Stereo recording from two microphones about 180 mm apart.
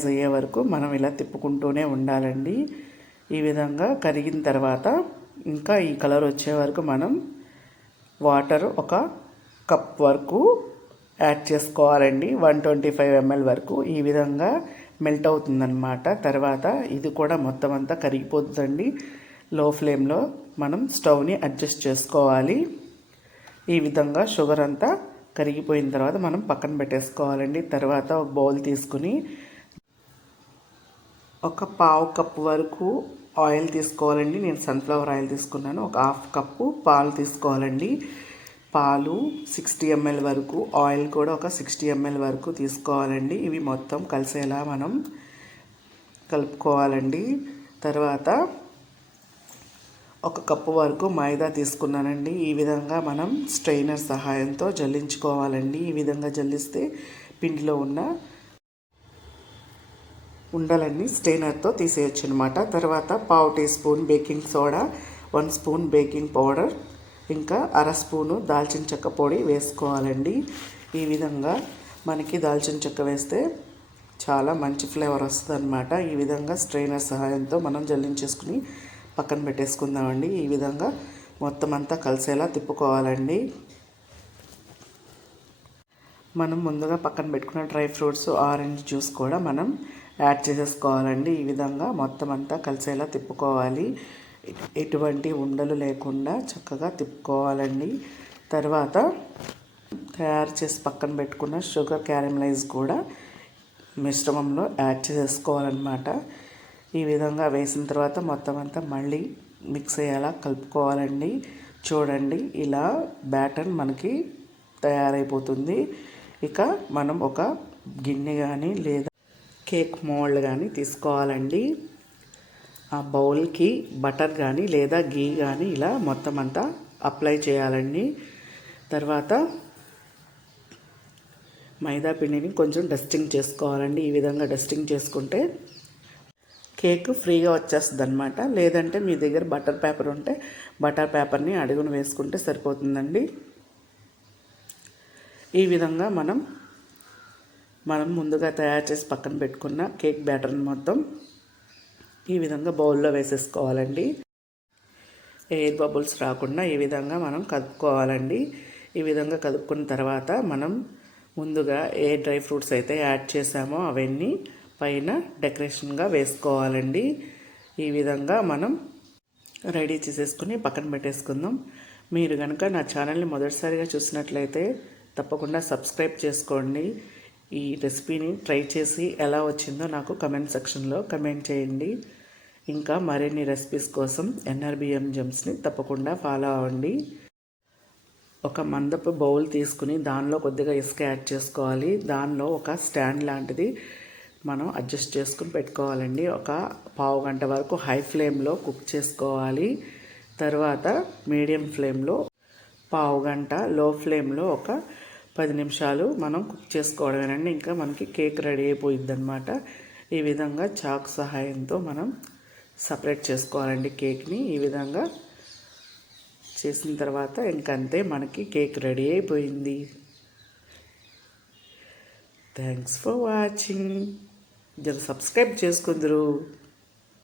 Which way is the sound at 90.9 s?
5° left (ahead or behind).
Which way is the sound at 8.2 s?
10° left (ahead or behind).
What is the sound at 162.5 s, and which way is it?
A man's voice, 10° left (ahead or behind).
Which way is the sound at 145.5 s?
5° left (ahead or behind).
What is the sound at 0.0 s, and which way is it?
A woman's voice, 15° left (ahead or behind).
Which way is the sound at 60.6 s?
5° left (ahead or behind).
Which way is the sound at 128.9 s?
10° left (ahead or behind).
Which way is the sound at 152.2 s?
5° left (ahead or behind).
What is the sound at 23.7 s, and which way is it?
Speech, 5° left (ahead or behind).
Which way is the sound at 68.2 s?
5° left (ahead or behind).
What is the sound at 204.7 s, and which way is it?
Speech, 10° left (ahead or behind).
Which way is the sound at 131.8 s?
5° left (ahead or behind).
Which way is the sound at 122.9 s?
10° left (ahead or behind).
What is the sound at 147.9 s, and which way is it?
Speech, 5° left (ahead or behind).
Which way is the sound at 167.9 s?
10° left (ahead or behind).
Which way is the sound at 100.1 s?
5° left (ahead or behind).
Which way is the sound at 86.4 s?
5° left (ahead or behind).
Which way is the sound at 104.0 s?
5° left (ahead or behind).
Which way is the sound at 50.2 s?
5° left (ahead or behind).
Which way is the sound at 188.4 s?
5° left (ahead or behind).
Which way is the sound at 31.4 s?
10° left (ahead or behind).